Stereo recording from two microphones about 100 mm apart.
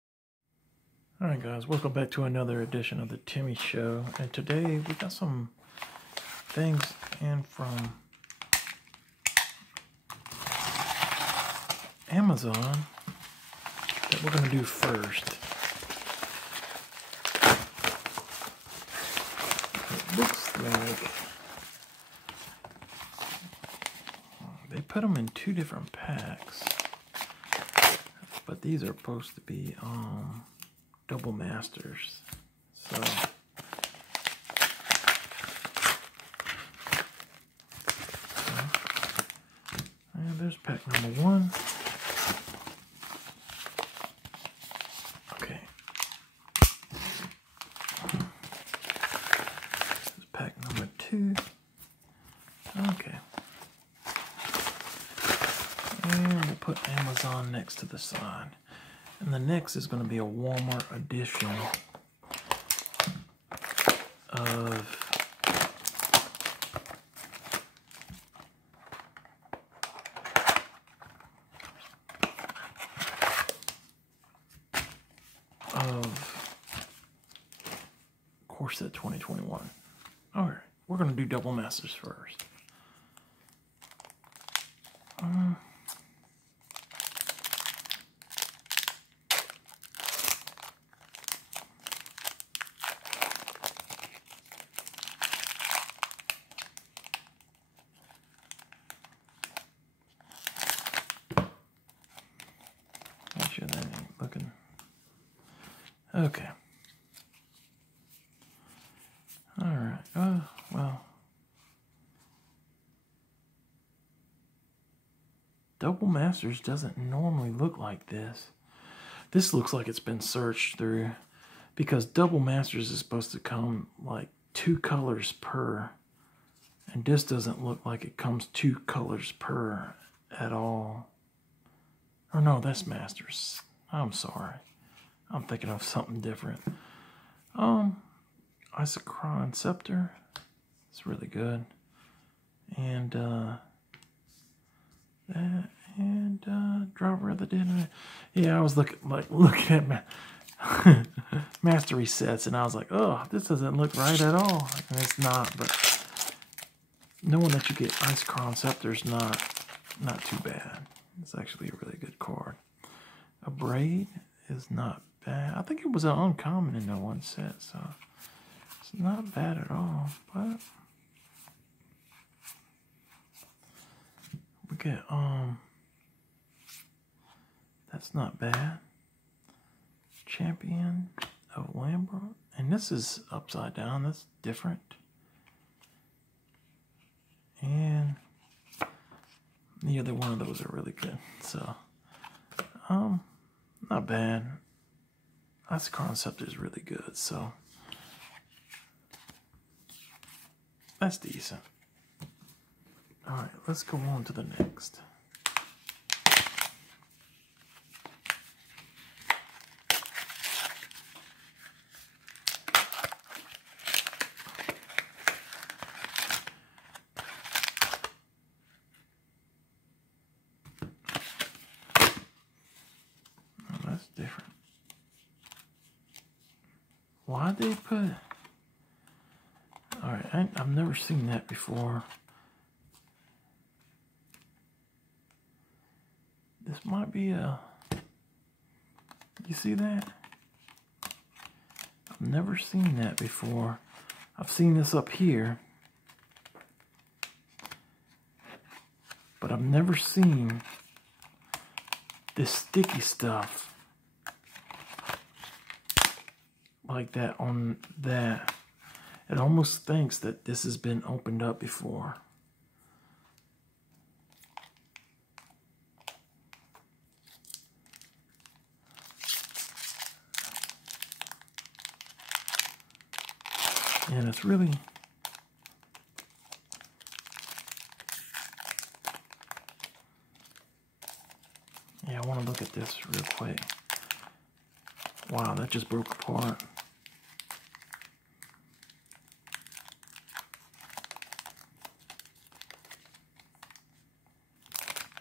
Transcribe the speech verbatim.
Alright guys, welcome back to another edition of the Timmy Show, and today we got some things in from Amazon that we're going to do first. It looks like they put them in two different packs, but these are supposed to be um double masters. So and there's pack number one. Okay. This is pack number two. Okay. And we'll put Amazon next to the side. And the next is going to be a Walmart edition of of Corset twenty twenty-one. All right, we're going to do double masters first. Um, Make sure that ain't looking. Okay. Alright. Oh, well. Double Masters doesn't normally look like this. This looks like it's been searched through, because Double Masters is supposed to come like two colors per, and this doesn't look like it comes two colors per at all. Or no, that's Masters. I'm sorry. I'm thinking of something different. Um, Isochron Scepter. It's really good. And, uh, that, and, uh, Driver of the Dead. Yeah, I was looking, like, looking at ma Mastery sets, and I was like, oh, this doesn't look right at all. And it's not, but knowing that you get Isochron Scepter is not, not too bad. It's actually a really good card. A Braid is not bad. I think it was an uncommon in that one set, so it's not bad at all. But we get um, that's not bad. Champion of Lambert, and this is upside down. That's different. And the other one of those are really good. So, um, not bad. That's concept is really good. So, that's decent. All right, let's go on to the next. Different. Why'd they put... Alright, I've never seen that before. This might be a... You see that? I've never seen that before. I've seen this up here, but I've never seen this sticky stuff like that on that. It almost thinks that this has been opened up before. And it's really yeah, I want to look at this real quick. Wow, that just broke apart.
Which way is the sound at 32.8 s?
Centre (ahead or behind).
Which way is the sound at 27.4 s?
10° right (ahead or behind).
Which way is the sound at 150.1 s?
5° left (ahead or behind).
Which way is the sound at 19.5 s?
10° left (ahead or behind).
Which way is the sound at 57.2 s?
Centre (ahead or behind).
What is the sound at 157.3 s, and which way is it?
Speech, centre (ahead or behind).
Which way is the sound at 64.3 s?
20° left (ahead or behind).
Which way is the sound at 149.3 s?
25° right (ahead or behind).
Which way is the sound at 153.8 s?
Centre (ahead or behind).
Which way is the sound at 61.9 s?
5° left (ahead or behind).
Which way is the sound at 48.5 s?
20° right (ahead or behind).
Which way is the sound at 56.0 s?
15° left (ahead or behind).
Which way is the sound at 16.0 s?
10° left (ahead or behind).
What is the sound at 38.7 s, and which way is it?
Crumpling, 15° right (ahead or behind).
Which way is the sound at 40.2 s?
25° left (ahead or behind).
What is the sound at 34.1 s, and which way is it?
Crumpling, 5° left (ahead or behind).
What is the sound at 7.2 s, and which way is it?
Speech, centre (ahead or behind).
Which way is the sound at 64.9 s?
5° right (ahead or behind).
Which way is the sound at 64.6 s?
10° left (ahead or behind).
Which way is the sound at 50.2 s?
25° left (ahead or behind).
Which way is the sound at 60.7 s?
15° left (ahead or behind).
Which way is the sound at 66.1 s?
Centre (ahead or behind).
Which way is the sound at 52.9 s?
20° left (ahead or behind).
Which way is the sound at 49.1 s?
5° right (ahead or behind).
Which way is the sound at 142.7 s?
5° left (ahead or behind).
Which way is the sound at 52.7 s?
5° right (ahead or behind).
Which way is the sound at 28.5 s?
Centre (ahead or behind).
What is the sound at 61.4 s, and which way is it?
Speech, 10° left (ahead or behind).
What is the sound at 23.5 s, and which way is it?
Walk, 5° right (ahead or behind).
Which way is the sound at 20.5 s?
25° left (ahead or behind).